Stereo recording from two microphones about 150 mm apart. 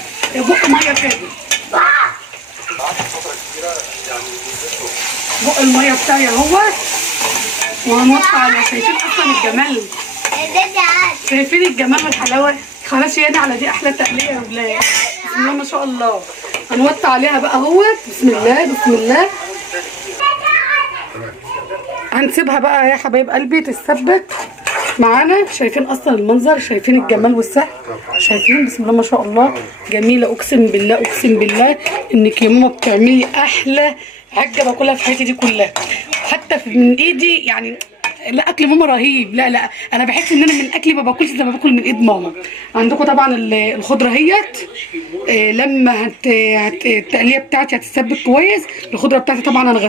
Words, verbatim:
بق ميه كده. بق الميه بتاعي اهوت وهنوطي على. شايفين اصلا الجمال؟ شايفين الجمال والحلاوه؟ خلاص يعني على دي احلى تقليه يا ولاد. بسم الله ما شاء الله. هنوطي عليها بقى اهوت. بسم الله بسم الله. هنسيبها بقى يا حبايب قلبي تتسبك معانا. شايفين اصلا المنظر؟ شايفين الجمال والسحر؟ شايفين؟ بسم الله ما شاء الله. جميله اقسم بالله اقسم بالله انك يا ماما بتعملي احلى عجه باكلها في حياتي دي كلها. حتى من ايدي يعني. لا اكل ماما رهيب. لا لا انا بحس ان انا من اكلي ما باكلش زي ما باكل من ايد ماما. عندكم طبعا الخضره اهيت. إيه لما هت التقليه بتاعتي هتتسبك كويس. الخضره بتاعتي طبعا انا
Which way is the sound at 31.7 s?
90° left.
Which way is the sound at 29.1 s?
5° left (ahead or behind).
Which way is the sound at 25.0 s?
55° left (ahead or behind).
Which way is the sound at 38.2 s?
90° left.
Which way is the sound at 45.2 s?
55° left (ahead or behind).